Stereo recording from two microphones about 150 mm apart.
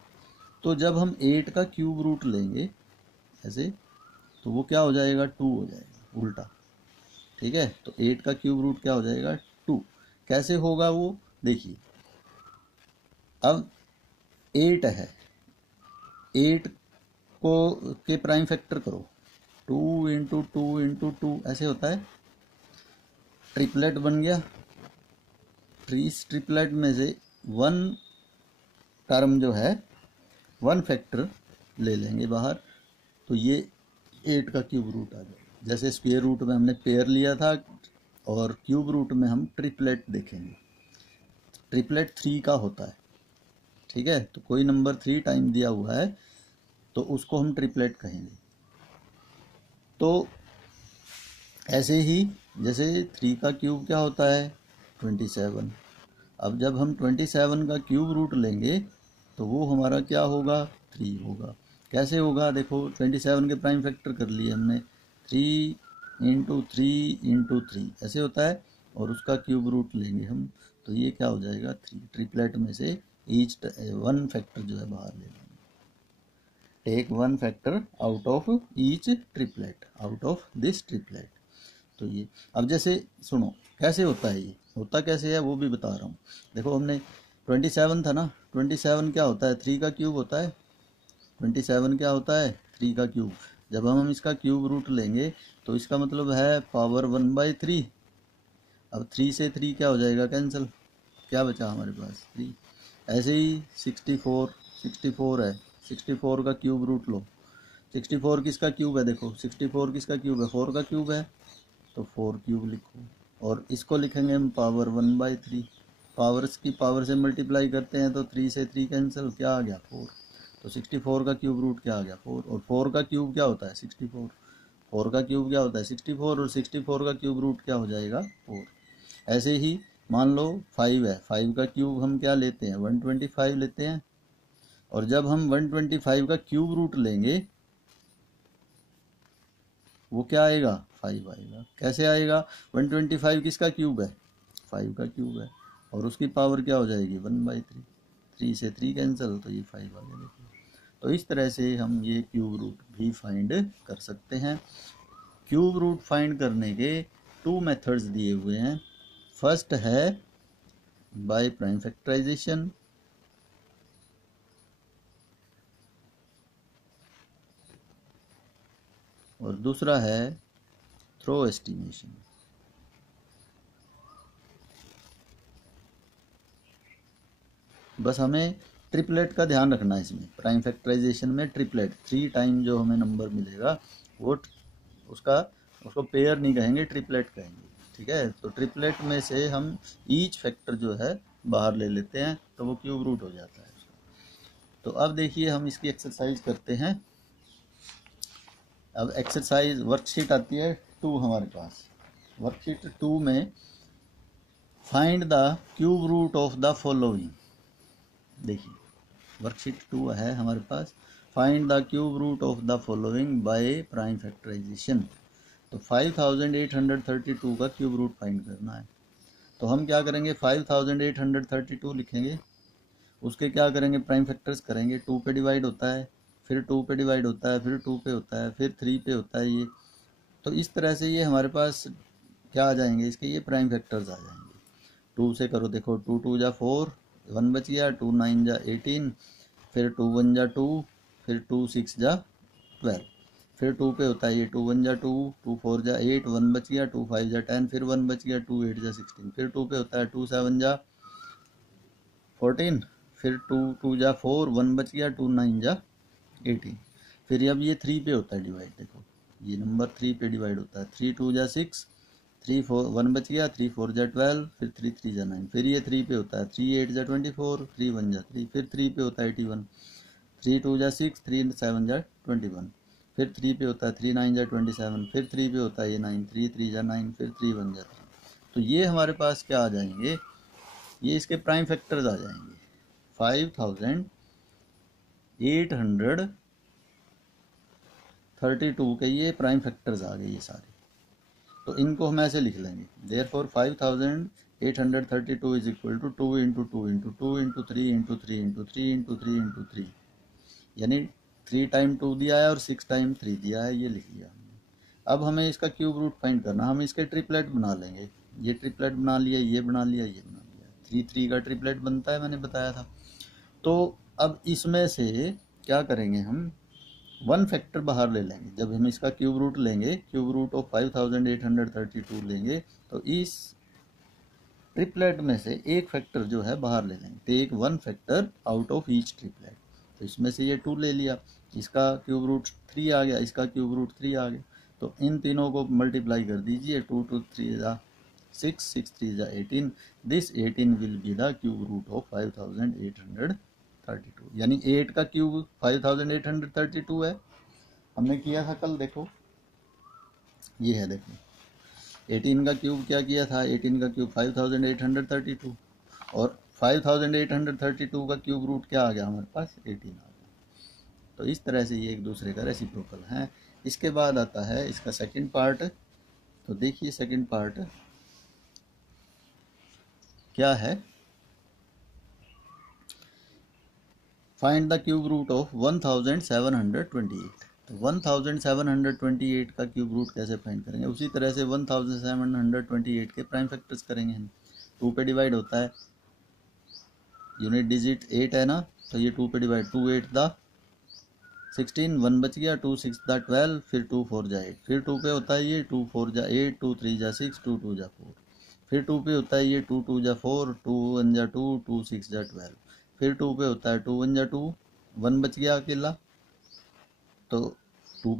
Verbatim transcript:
तो जब हम एट का क्यूब रूट लेंगे ऐसे तो वो क्या हो जाएगा, टू हो जाएगा उल्टा, ठीक है। तो एट का क्यूब रूट क्या हो जाएगा, टू। कैसे होगा वो देखिए, अब एट है, एट को के प्राइम फैक्टर करो, two into two into two ऐसे होता है, ट्रिपलेट बन गया। ट्रीस ट्रिपलेट में से वन टर्म जो है वन फैक्टर ले लेंगे बाहर, तो ये एट का क्यूब रूट आ जाएगा। जैसे स्क्वायर रूट में हमने पेयर लिया था और क्यूब रूट में हम ट्रिपलेट देखेंगे। ट्रिपलेट थ्री का होता है, ठीक है। तो कोई नंबर थ्री टाइम दिया हुआ है तो उसको हम ट्रिपलेट कहेंगे। तो ऐसे ही जैसे थ्री का क्यूब क्या होता है, ट्वेंटी सेवन। अब जब हम ट्वेंटी सेवन का क्यूब रूट लेंगे तो वो हमारा क्या होगा, थ्री होगा। कैसे होगा देखो, ट्वेंटी सेवन के प्राइम फैक्टर कर लिए हमने, three into three into three ऐसे होता है, और उसका क्यूब रूट लेंगे हम तो ये क्या हो जाएगा, थ्री। ट्रिपलेट में से ईच वन फैक्टर जो है बाहर ले लेंगे। Take one factor out of each triplet, out of this triplet. तो ये अब जैसे सुनो कैसे होता है, ये होता कैसे है वो भी बता रहा हूँ। देखो हमने ट्वेंटी सेवन था ना, ट्वेंटी सेवन क्या होता है, थ्री का क्यूब होता है। ट्वेंटी सेवन क्या होता है, थ्री का क्यूब। जब हम इसका क्यूब रूट लेंगे तो इसका मतलब है पावर वन बाई थ्री। अब थ्री से थ्री क्या हो जाएगा, कैंसिल, क्या बचा हमारे पास, थ्री। ऐसे ही सिक्सटी फोर, सिक्सटी फोर है, सिक्सटी फोर का क्यूब रूट लो। सिक्सटी फोर किसका क्यूब है, देखो सिक्सटी फोर किसका क्यूब है, फोर का क्यूब है, तो फोर क्यूब लिखो। और इसको लिखेंगे हम power one by three. Powers की पावर से मल्टीप्लाई करते हैं तो थ्री से थ्री कैंसिल, क्या आ गया, फोर। तो सिक्सटी फोर का क्यूब रूट क्या आ गया, फोर। और फोर का क्यूब क्या होता है, सिक्सटी फोर। फोर का क्यूब क्या होता है, सिक्सटी फोर। और सिक्सटी फोर का क्यूब रूट क्या हो जाएगा, फोर। ऐसे ही मान लो फाइव है, फाइव का क्यूब हम क्या लेते हैं, वन ट्वेंटी फाइव लेते हैं। और जब हम वन ट्वेंटी फाइव का क्यूब रूट लेंगे वो क्या आएगा, फाइव आएगा। कैसे आएगा, वन ट्वेंटी फाइव किसका क्यूब है, फाइव का क्यूब है। और उसकी पावर क्या हो जाएगी, वन बाई थ्री। थ्री से थ्री कैंसिल, तो ये फाइव आ गया। देखिए तो इस तरह से हम ये क्यूब रूट भी फाइंड कर सकते हैं। क्यूब रूट फाइंड करने के टू मेथड्स दिए हुए हैं। फर्स्ट है बाय प्राइम फैक्टराइजेशन, और दूसरा है थ्रो एस्टिमेशन। बस हमें ट्रिपलेट का ध्यान रखना है इसमें। प्राइम फैक्टराइजेशन में ट्रिपलेट थ्री टाइम जो हमें नंबर मिलेगा वो उसका उसको पेयर नहीं कहेंगे, ट्रिपलेट कहेंगे, ठीक है। तो ट्रिपलेट में से हम ईच फैक्टर जो है बाहर ले लेते हैं तो वो क्यूब रूट हो जाता है उसका। तो अब देखिए हम इसकी एक्सरसाइज करते हैं। अब एक्सरसाइज वर्कशीट आती है टू हमारे पास। वर्कशीट टू में find the cube root of the following. देखिए वर्कशीट टू है हमारे पास, find the cube root of the following by prime factorisation. तो five thousand eight hundred thirty two का क्यूब रूट फाइंड करना है। तो हम क्या करेंगे, five thousand eight hundred thirty two लिखेंगे, उसके क्या करेंगे, प्राइम फैक्टर्स करेंगे। टू पे डिवाइड होता है, फिर टू पे डिवाइड होता है, फिर टू पे होता है, फिर थ्री पे होता है ये। तो इस तरह से ये हमारे पास क्या आ जाएंगे, इसके ये प्राइम फैक्टर्स आ जाएंगे। टू से करो, देखो टू टू जा फोर, वन बच गया, टू नाइन जा एटीन, फिर टू वन जा टू, फिर टू सिक्स जा ट्वेल्व, फिर टू पे होता है ये टू वन जा टू, टू फोर जा एट, वन बच गया, टू फाइव जा टेन, फिर वन बच गया, टू एट जा सिक्सटीन, फिर टू पे होता है टू सेवन जा फोर्टीन, फिर टू टू जा फोर, वन बच गया, टू नाइन जा एटीन, फिर अब ये थ्री पे होता है डिवाइड। देखो ये नंबर थ्री पे डिवाइड होता है, थ्री टू जा सिक्स, थ्री फोर वन बच गया, थ्री फोर जा ट्वेल्व, फिर थ्री थ्री जा नाइन, फिर ये थ्री पे होता है, थ्री एट जा ट्वेंटी फोर, थ्री वन जा थ्री, फिर थ्री पे होता है एटी वन, थ्री टू जा सिक्स, थ्री सेवन जा ट्वेंटी वन, फिर थ्री पे होता है थ्री नाइन जा ट्वेंटी सेवन, फिर थ्री पे होता है ये नाइन, थ्री थ्री जा नाइन, फिर थ्री वन जा थ्री। तो ये हमारे पास क्या आ जाएंगे, ये इसके प्राइम फैक्टर्स आ जाएंगे। Five thousand eight hundred thirty two के ये प्राइम फैक्टर्स आ गए ये सारे। तो इनको हम ऐसे लिख लेंगे, therefore five thousand eight hundred thirty two is equal to two into two into two into three into three into three into three into three, यानी थ्री टाइम टू दिया है और सिक्स टाइम थ्री दिया है, ये लिख लिया हमने। अब हमें इसका क्यूब रूट फाइंड करना, हम इसके ट्रिपलेट बना लेंगे। ये ट्रिपलेट बना लिया, ये बना लिया, ये बना लिया, थ्री थ्री का ट्रिपलेट बनता है, मैंने बताया था। तो अब इसमें से क्या करेंगे, हम वन फैक्टर बाहर ले लेंगे। जब हम इसका क्यूब रूट लेंगे, cube root of five thousand eight hundred thirty two लेंगे, तो इस ट्रिपलेट में से एक फैक्टर जो है बाहर ले लेंगे, take one factor out of each triplet. तो इसमें से ये टू ले लिया, इसका क्यूब रूट थ्री आ गया, इसका क्यूब रूट थ्री आ गया। तो इन तीनों को मल्टीप्लाई कर दीजिए, टू टू थ्री जा सिक्स, सिक्स थ्री जा eighteen, this eighteen will be the cube root of five thousand eight hundred thirty two. यानी एट का cube five thousand eight hundred thirty two है, हमने किया था कल। देखो ये है, देखो एटीन का क्यूब क्या किया था, एटीन का cube five thousand eight hundred thirty two, और five thousand eight hundred thirty two का क्यूब रूट क्या आ गया हमारे पास, एटीन आ गया। तो इस तरह से ये एक दूसरे का रेसिप्रोकल है। इसके बाद आता है इसका सेकंड पार्ट। तो देखिए सेकंड पार्ट क्या है, find the cube root of one thousand seven hundred twenty eight. तो one thousand seven hundred twenty eight का क्यूब रूट कैसे फाइंड करेंगे, उसी तरह से one thousand seven hundred twenty eight के प्राइम फैक्टर्स करेंगे हम। टू पे डिवाइड होता है, यूनिट डिजिट एट है ना, तो ये टू पे divide, to at the sixteen, one बच गया, टू सिक्स द ट्वेल्व, फिर टू फोर जा एट, फिर टू पे होता है ये टू फोर जा एट, टू थ्री जा सिक्स, टू टू जा फोर, फिर टू पे होता है ये टू टू जा फोर, टू वन जा टू, टू सिक्स जा ट्वेल्व, फिर टू पे होता है टू वन जा टू, वन बच गया अकेला, तो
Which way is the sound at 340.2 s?
30° right (ahead or behind).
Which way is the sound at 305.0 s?
30° right (ahead or behind).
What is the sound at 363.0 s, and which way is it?
Speech, 30° right (ahead or behind).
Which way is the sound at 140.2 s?
30° right (ahead or behind).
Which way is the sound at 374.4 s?
30° right (ahead or behind).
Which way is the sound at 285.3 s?
25° right (ahead or behind).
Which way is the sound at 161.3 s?
30° right (ahead or behind).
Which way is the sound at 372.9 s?
30° right (ahead or behind).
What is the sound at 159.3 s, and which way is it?
Speech, 30° right (ahead or behind).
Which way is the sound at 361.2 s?
30° right (ahead or behind).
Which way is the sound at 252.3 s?
20° right (ahead or behind).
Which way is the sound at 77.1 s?
20° right (ahead or behind).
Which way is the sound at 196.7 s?
20° right (ahead or behind).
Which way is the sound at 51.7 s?
25° right (ahead or behind).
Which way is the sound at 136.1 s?
30° right (ahead or behind).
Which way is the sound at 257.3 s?
30° right (ahead or behind).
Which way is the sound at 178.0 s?
30° right (ahead or behind).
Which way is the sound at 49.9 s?
25° right (ahead or behind).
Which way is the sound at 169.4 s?
25° right (ahead or behind).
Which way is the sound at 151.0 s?
25° right (ahead or behind).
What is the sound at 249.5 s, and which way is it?
Speech, 30° right (ahead or behind).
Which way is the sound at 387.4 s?
30° right (ahead or behind).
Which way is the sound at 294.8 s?
30° right (ahead or behind).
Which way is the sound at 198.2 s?
30° right (ahead or behind).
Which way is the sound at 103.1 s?
30° right (ahead or behind).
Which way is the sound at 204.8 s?
30° right (ahead or behind).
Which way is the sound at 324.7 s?
20° right (ahead or behind).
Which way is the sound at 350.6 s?
30° right (ahead or behind).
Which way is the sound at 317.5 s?
30° right (ahead or behind).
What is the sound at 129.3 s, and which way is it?
Speech, 30° right (ahead or behind).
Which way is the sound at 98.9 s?
30° right (ahead or behind).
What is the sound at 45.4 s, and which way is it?
Speech, 30° right (ahead or behind).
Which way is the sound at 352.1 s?
30° right (ahead or behind).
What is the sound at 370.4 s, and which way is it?
Speech, 25° right (ahead or behind).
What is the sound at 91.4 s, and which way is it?
Speech, 30° right (ahead or behind).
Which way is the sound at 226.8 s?
30° right (ahead or behind).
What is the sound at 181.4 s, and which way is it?
Speech, 25° right (ahead or behind).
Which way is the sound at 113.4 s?
30° right (ahead or behind).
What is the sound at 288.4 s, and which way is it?
Speech, 25° right (ahead or behind).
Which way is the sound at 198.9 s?
30° right (ahead or behind).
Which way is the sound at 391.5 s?
30° right (ahead or behind).